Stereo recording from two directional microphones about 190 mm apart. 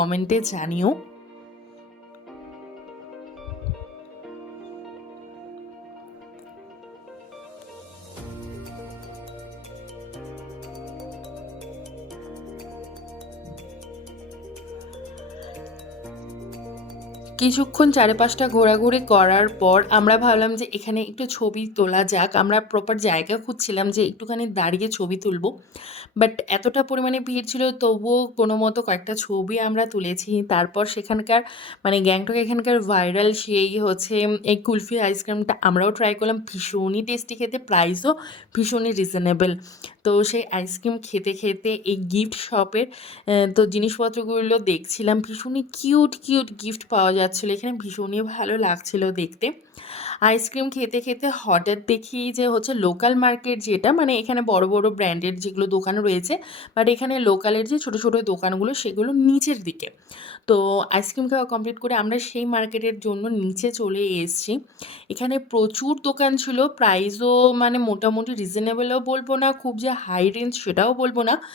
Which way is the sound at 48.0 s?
40° left (ahead or behind).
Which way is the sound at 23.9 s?
30° left (ahead or behind).